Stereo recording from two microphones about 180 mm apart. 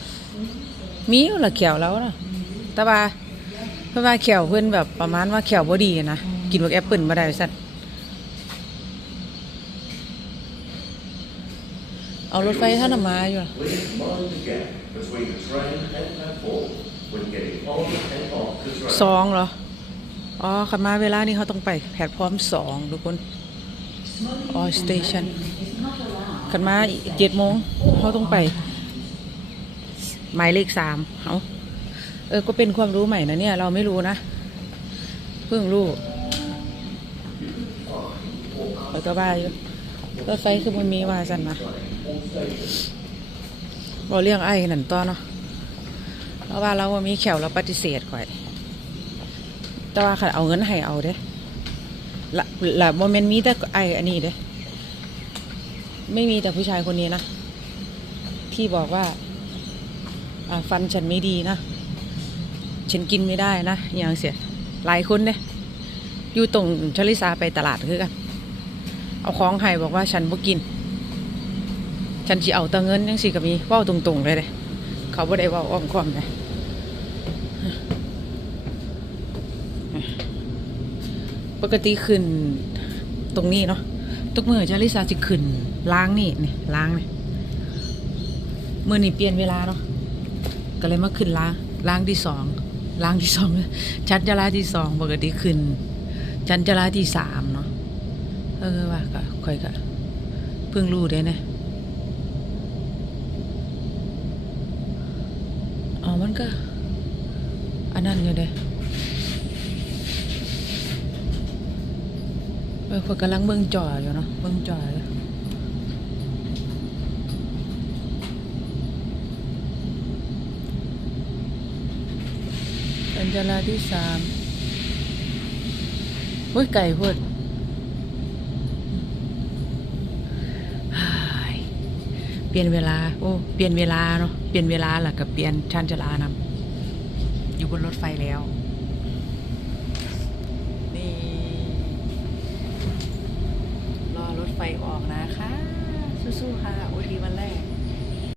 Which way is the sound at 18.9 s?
30° right (ahead or behind).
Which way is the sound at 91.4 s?
20° right (ahead or behind).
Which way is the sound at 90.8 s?
35° right (ahead or behind).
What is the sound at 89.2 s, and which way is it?
Speech, 30° right (ahead or behind).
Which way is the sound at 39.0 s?
20° right (ahead or behind).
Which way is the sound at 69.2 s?
25° right (ahead or behind).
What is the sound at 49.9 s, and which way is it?
Speech, 30° right (ahead or behind).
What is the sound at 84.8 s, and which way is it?
A woman's voice, 25° right (ahead or behind).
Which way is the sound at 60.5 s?
30° right (ahead or behind).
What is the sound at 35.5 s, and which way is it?
Speech, 20° right (ahead or behind).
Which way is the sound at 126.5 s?
Centre (ahead or behind).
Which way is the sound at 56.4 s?
25° right (ahead or behind).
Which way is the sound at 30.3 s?
10° right (ahead or behind).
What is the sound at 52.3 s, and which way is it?
Speech, 30° right (ahead or behind).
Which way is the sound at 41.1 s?
15° right (ahead or behind).